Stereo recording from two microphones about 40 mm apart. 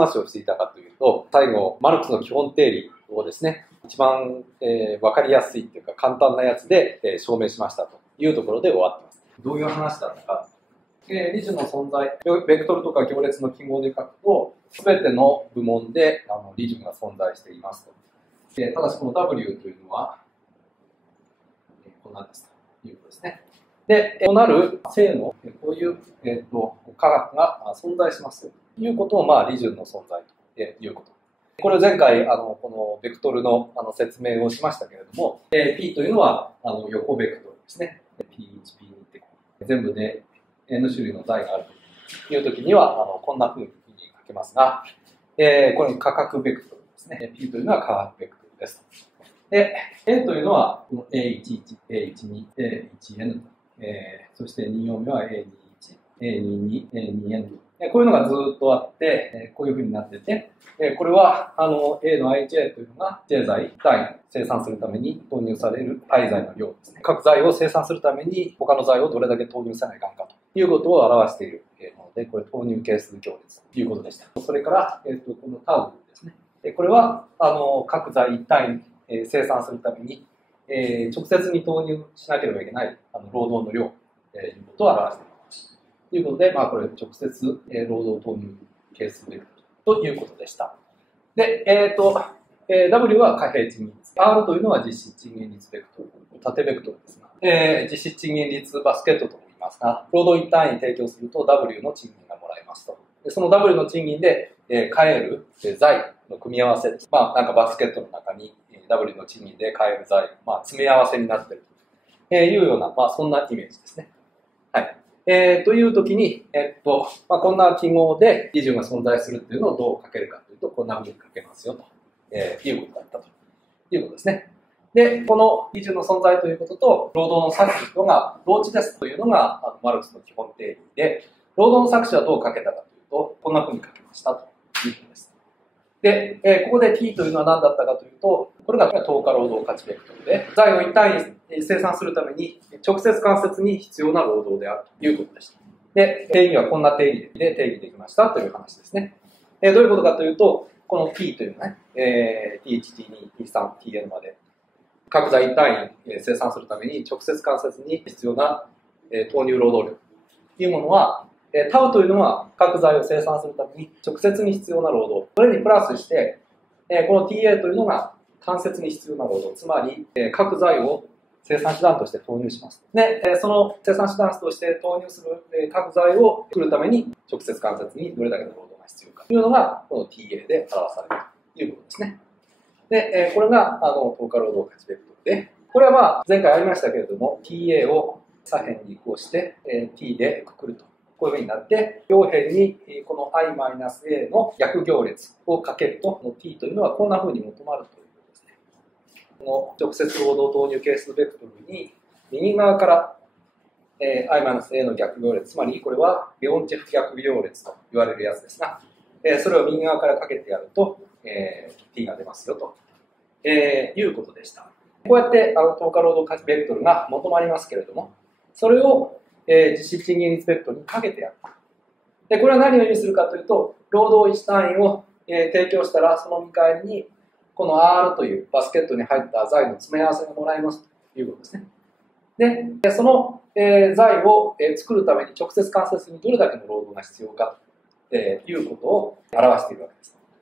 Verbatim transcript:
話をしていたかというと、最後、マルクスの基本定理をですね、一番、えー、分かりやすいというか簡単なやつで、えー、証明しましたというところで終わっています。どういう話だったか。えー、理事の存在、ベクトルとか行列の記号で書くと、すべての部門であの理事が存在していますと。えー、ただしこの W というのは、えー、こんなんですということですね。で、となる正のこういう、えー、と科学が存在しますということを、まあ、理事の存在ということ。これを前回、あのこのベクトルのあの説明をしましたけれども、えー、P というのはあの横ベクトルですね。ピーいち、ピーに って全部で N 種類の台があるというときには、あのこんな風に書けますが、えー、これ価格ベクトルですね。P というのは価格ベクトルです。で、A というのはこの エーいちいち、エーいちに、エーいちエヌ と、えー、そしてによんめは エーにいち、エーにに、エーにエヌ と。こういうのがずっとあって、こういう風になってて、これはあの A の アイジェー というのが製剤単位生産するために投入される廃材の量ですね。各材を生産するために他の材をどれだけ投入せないかんかということを表しているもので、これ投入係数行列ということでした。それから、えっと、このタウですね。これはあの各材単位生産するために、えー、直接に投入しなければいけないあの労働の量ということを表しています。ということで、まあ、これ直接、えー、労働投入係数ベクトルということでした。で、えっと、えー、W は貨幣賃金率。R というのは実質賃金率ベクトル。縦ベクトルですが、えー、実質賃金率バスケットと言いますが、労働員単位提供すると W の賃金がもらえますと。でその W の賃金で、えー、買える材の組み合わせです。まあ、なんかバスケットの中に W の賃金で買える材、まあ、詰め合わせになっているというような、まあ、そんなイメージですね。はい。えー、というときに、えっと、まあ、こんな記号で基準が存在するっていうのをどう書けるかというと、こんな風に書けますよと、えー、いうことだったということですね。で、この基準の存在ということと、労働の搾取とが同値ですというのが、あのマルクスの基本定理で、労働の搾取はどう書けたかというと、こんな風に書けましたということです。で、えー、ここで T というのは何だったかというと、これが等価労働価値ベクトルで、材の一単位生産するために直接間接に必要な労働であるということでした。で、定義はこんな定義で定義できましたという話ですね。えー、どういうことかというと、この T というのはね、えー、ティーワン、ティーツー、ティースリー、ティーエヌ まで、各材一単位生産するために直接間接に必要な投入労働力というものは、タウというのは各材を生産するために直接に必要な労働。それにプラスして、この ティーエー というのが間接に必要な労働。つまり、各材を生産手段として投入します。で、その生産手段として投入する各材を作るために直接間接にどれだけの労働が必要かというのが、この ティーエー で表されるということですね。で、これがあの等価労働価値ベクトルで、これはまあ前回ありましたけれども、ティーエー を左辺に移行して、T でくくると。こういうふうになって、両辺にこの アイマイナスエー の逆行列をかけると、この T というのはこんなふうに求まるということですね。この直接労働投入係数ベクトルに、右側から アイマイナスエー の逆行列、つまりこれはビオンチェフ逆行列と言われるやつですが、それを右側からかけてやると、T が出ますよということでした。こうやってあの等価労働価値ベクトルが求まりますけれども、それをえー、実質賃金率ベクトルにかけてやる。で、これは何を意味するかというと、労働いち単位を、えー、提供したら、その見返りに、この R というバスケットに入った材の詰め合わせがもらえますということですね。で、その、えー、材を、えー、作るために直接間接にどれだけの労働が必要かということを表しているわけです。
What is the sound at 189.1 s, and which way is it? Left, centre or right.
Speech, right.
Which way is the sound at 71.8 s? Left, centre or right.
Right.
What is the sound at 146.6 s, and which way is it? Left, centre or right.
Speech, right.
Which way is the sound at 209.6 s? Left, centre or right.
Right.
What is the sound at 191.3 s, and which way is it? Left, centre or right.
Speech, centre.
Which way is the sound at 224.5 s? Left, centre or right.
Right.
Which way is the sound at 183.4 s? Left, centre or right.
Centre.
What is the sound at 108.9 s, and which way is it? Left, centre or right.
A man's voice, right.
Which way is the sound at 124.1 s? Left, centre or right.
Right.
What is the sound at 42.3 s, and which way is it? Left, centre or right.
Speech, right.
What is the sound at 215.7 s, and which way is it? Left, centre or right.
Speech, right.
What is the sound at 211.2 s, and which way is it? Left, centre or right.
Speech, right.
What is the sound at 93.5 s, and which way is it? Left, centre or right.
Speech, right.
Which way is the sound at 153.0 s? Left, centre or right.
Right.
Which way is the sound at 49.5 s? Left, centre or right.
Centre.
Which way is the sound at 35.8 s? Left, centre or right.
Centre.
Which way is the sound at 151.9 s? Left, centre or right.
Right.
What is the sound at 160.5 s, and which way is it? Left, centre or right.
Speech, right.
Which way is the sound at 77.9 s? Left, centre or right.
Right.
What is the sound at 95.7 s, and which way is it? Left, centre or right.
A man's voice, right.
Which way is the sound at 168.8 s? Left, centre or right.
Right.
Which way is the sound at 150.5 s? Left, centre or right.
Right.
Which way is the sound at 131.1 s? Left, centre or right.
Right.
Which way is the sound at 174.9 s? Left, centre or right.
Right.